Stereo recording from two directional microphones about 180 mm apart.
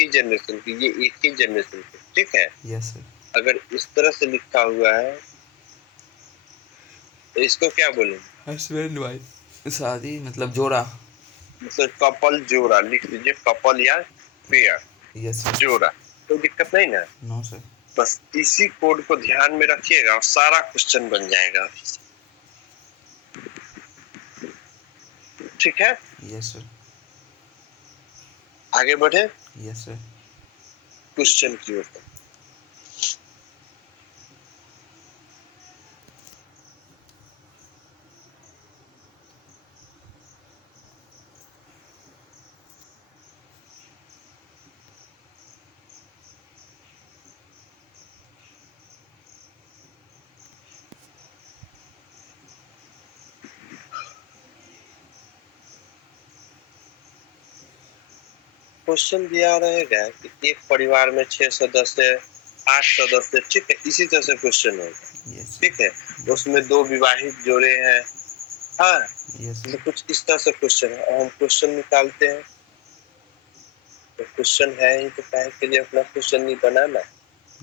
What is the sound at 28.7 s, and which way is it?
Speech, 55° left (ahead or behind).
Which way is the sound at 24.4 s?
50° left (ahead or behind).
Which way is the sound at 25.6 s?
55° left (ahead or behind).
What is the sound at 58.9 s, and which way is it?
Speech, 50° left (ahead or behind).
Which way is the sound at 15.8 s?
50° left (ahead or behind).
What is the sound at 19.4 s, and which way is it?
Speech, 50° left (ahead or behind).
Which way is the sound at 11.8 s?
55° left (ahead or behind).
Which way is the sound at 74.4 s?
55° left (ahead or behind).